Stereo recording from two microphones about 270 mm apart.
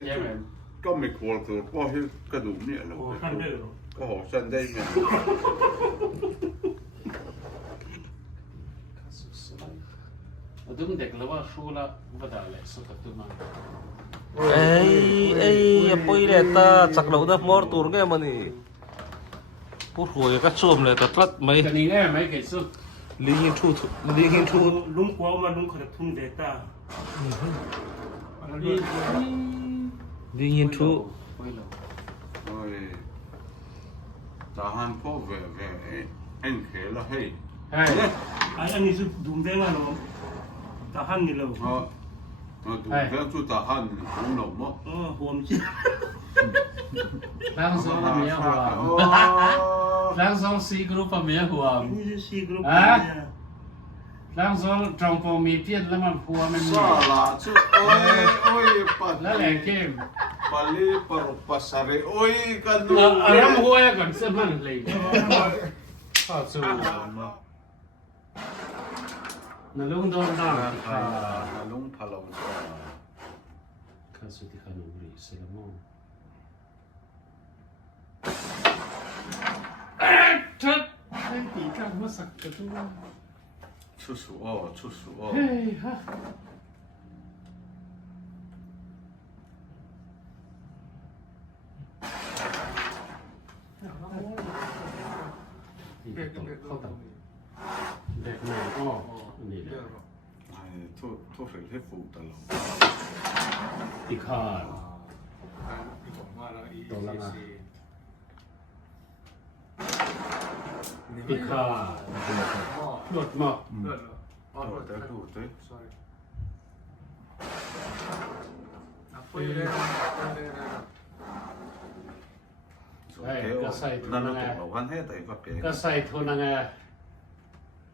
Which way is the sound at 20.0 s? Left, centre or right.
Centre.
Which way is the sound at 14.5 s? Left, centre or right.
Centre.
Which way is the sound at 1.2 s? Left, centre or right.
Centre.